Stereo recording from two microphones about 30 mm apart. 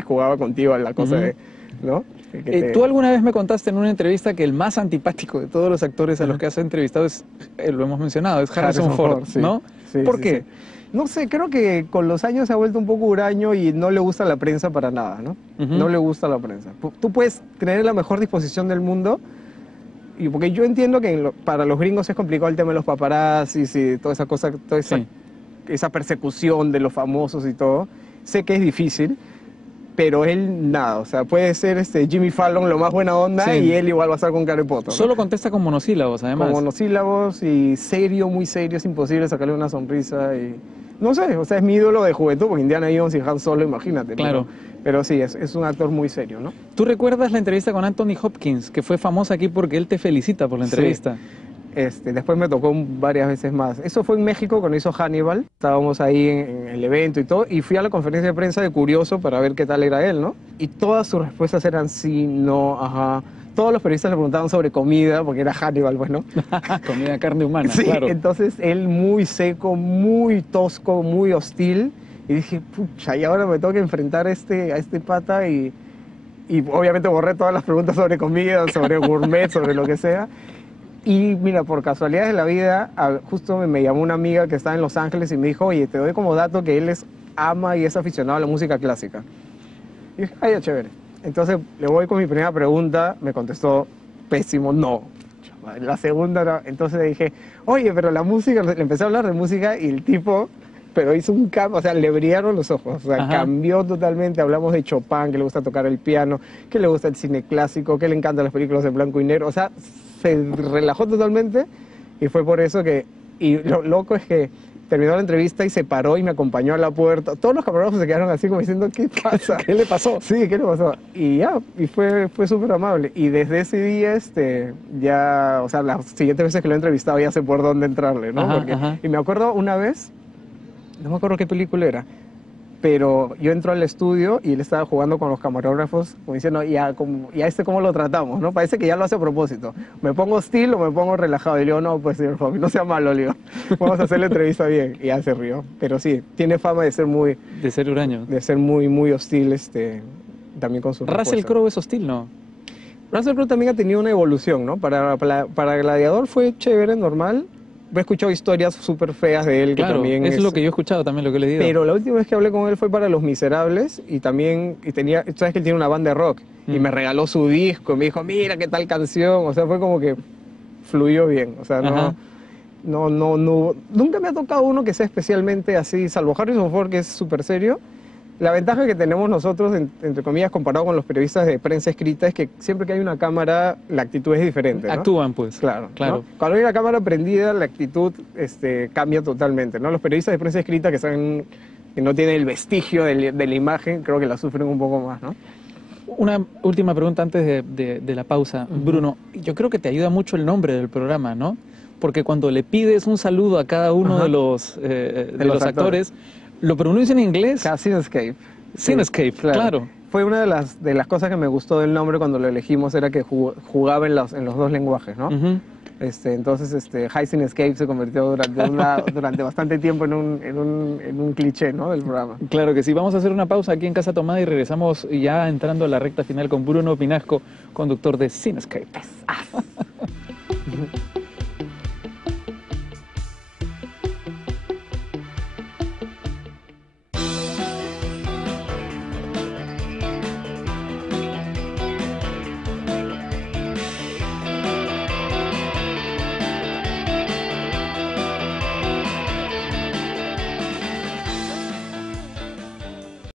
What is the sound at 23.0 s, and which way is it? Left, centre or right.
A man's voice, right.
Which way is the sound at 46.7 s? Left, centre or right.
Right.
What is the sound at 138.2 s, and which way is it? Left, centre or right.
Speech, right.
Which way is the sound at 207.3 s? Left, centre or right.
Right.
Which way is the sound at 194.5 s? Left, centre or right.
Centre.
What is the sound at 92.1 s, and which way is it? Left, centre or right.
A man's voice, right.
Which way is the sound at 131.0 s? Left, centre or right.
Right.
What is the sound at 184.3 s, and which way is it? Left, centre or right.
A man's voice, right.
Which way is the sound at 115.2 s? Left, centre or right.
Right.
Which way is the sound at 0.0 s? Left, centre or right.
Right.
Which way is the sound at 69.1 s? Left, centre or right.
Right.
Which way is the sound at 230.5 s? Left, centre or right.
Right.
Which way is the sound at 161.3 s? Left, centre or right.
Right.